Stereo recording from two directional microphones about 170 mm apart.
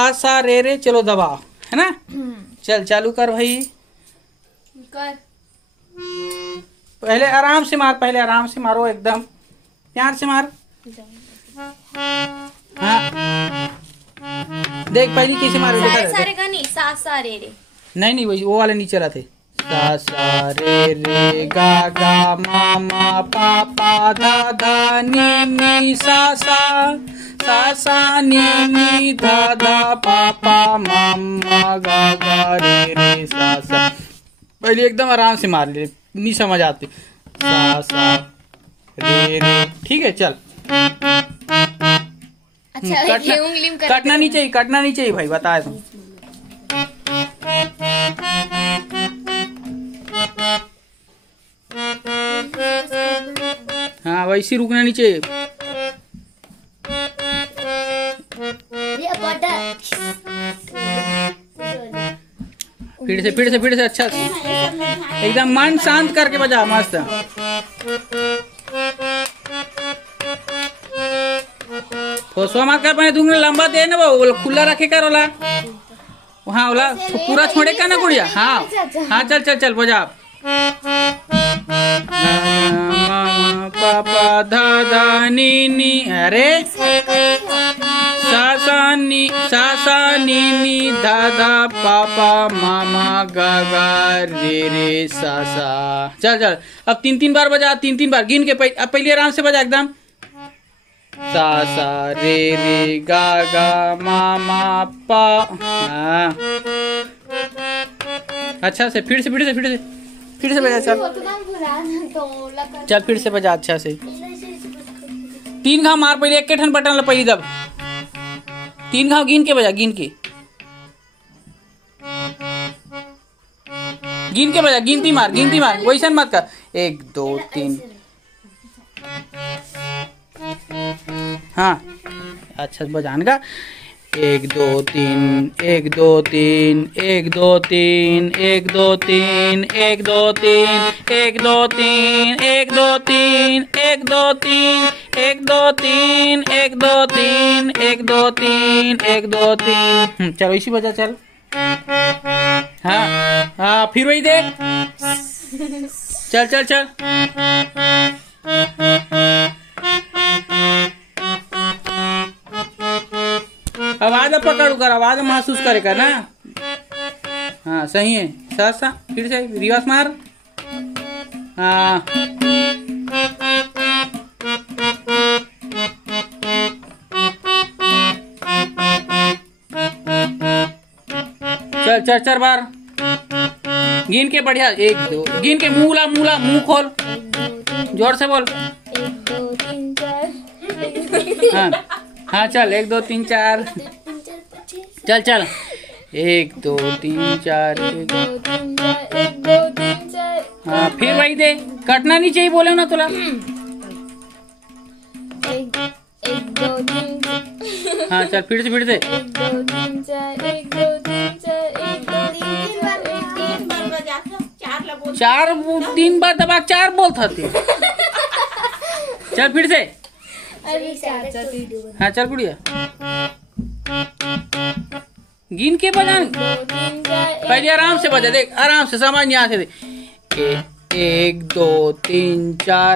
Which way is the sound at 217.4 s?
15° left (ahead or behind).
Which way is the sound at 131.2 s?
10° right (ahead or behind).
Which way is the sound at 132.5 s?
5° right (ahead or behind).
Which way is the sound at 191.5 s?
10° right (ahead or behind).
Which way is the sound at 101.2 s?
Centre (ahead or behind).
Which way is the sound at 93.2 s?
5° right (ahead or behind).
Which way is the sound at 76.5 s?
5° right (ahead or behind).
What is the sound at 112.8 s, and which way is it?
Mantra, 10° right (ahead or behind).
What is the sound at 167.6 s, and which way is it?
Speech, 15° right (ahead or behind).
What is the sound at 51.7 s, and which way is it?
Music, 5° right (ahead or behind).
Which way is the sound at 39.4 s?
Centre (ahead or behind).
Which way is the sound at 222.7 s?
5° left (ahead or behind).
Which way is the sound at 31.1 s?
15° right (ahead or behind).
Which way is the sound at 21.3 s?
15° right (ahead or behind).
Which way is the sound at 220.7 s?
45° left (ahead or behind).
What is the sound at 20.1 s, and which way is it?
Speech, centre (ahead or behind).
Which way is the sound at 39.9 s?
15° right (ahead or behind).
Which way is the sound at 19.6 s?
Centre (ahead or behind).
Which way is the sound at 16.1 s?
10° left (ahead or behind).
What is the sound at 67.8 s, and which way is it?
Music, centre (ahead or behind).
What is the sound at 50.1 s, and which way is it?
Music, 5° left (ahead or behind).